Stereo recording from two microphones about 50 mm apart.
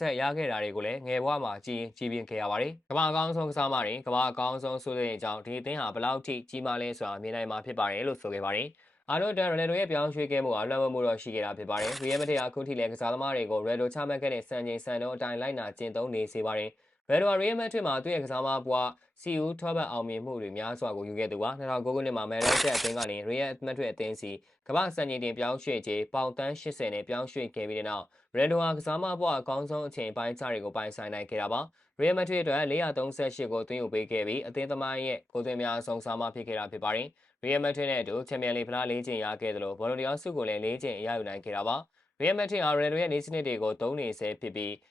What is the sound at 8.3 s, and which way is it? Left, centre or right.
Speech, left.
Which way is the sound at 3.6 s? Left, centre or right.
Left.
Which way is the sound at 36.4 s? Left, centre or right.
Left.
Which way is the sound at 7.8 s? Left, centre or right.
Left.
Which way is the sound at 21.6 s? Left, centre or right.
Centre.